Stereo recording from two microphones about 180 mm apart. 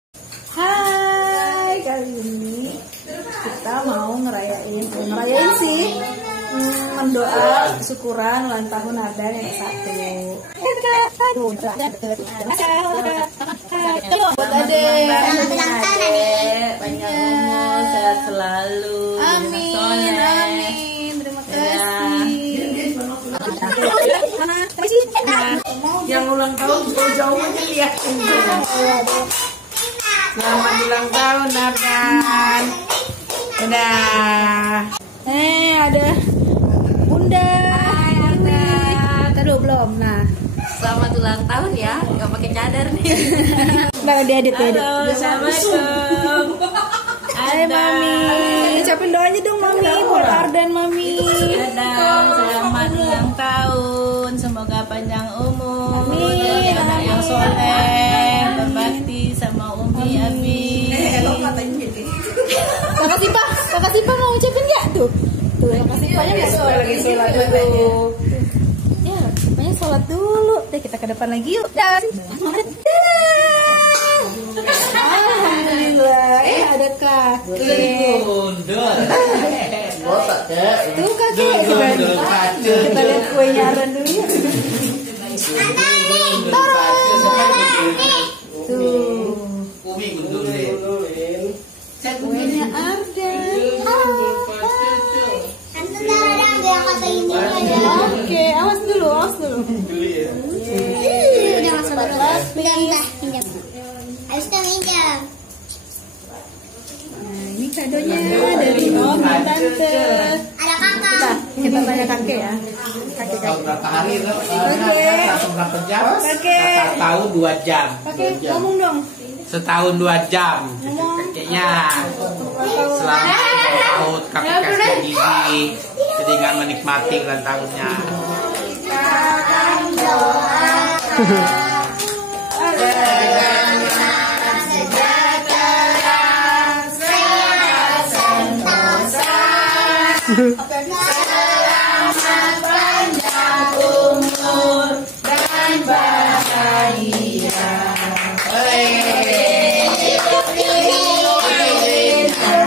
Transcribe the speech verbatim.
Hai, kali ini kita mau ngerayain, ngerayain sih, mendoa syukuran ulang tahun Ardan yang satu. Buat adek, banyak umur, sehat selalu. Amin, amin. Terima kasih. Yang ulang tahun jauh-jauh aja lihat. Selamat ulang tahun Ardan. Dadah. Eh ada Bunda. Hai Ardan. Taduh belum. Nah. Selamat ulang tahun ya. Gak pakai cadar nih. Baru diedit ya. Halo, assalamualaikum. Hai Mami. Ucapin doanya dong Mami buat Ardan Mami. Dadah. Selamat ulang tahun. Semoga panjang umur. Amin. Anak yang soleh, berbakti sama Umi. Amin. Kakak Sipa, Kakak Sipa mau ucapin nggak tuh? Tuh, Kakak Sipanya nggak sholat lagi sholat dulu. Ya, Sipanya sholat dulu. Deh kita ke depan lagi yuk. Alhamdulillah. Eh ada kakek. Tuh kakek. Kita lihat kuenya Ardan dulu ya. Tuh. Kuenya Ardan. Oke, awas dulu, awas dulu. Jangan sobat lapis. Pinjam. Harus pinjam. Nah, ini kadonya dari om dan tante. Ada kakak. Kita tanya kakek ya. Kakek kakek. Berapa hari lo? Berapa jam? Kakek. Setahun dua jam. Kakek ngomong dong. Setahun dua jam. Kakeknya selamat tahun kakek kasih gizi, sedangkan menikmati ulang tahunnya. Selamat panjang umur dan bahagia.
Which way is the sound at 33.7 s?
Centre (ahead or behind).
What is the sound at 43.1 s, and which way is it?
A woman's voice, 60° right (ahead or behind).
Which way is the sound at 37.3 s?
35° right (ahead or behind).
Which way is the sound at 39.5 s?
55° right (ahead or behind).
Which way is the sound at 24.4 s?
55° right (ahead or behind).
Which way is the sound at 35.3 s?
30° right (ahead or behind).